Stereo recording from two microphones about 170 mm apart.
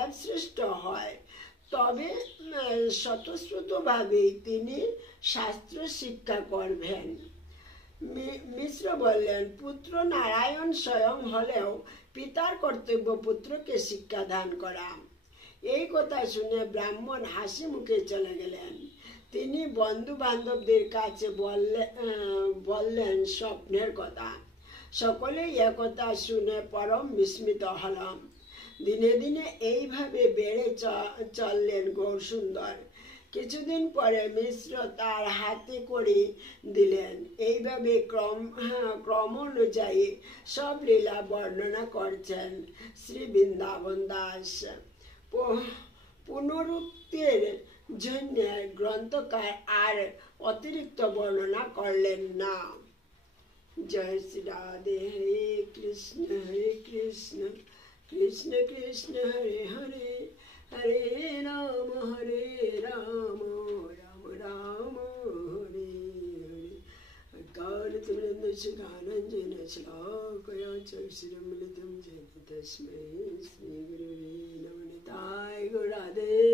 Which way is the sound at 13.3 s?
20° left (ahead or behind).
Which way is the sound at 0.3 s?
25° left (ahead or behind).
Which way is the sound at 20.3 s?
20° left (ahead or behind).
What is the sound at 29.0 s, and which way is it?
Speech, 25° left (ahead or behind).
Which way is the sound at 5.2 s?
20° left (ahead or behind).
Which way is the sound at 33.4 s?
20° left (ahead or behind).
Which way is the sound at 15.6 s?
25° left (ahead or behind).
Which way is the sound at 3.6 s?
20° left (ahead or behind).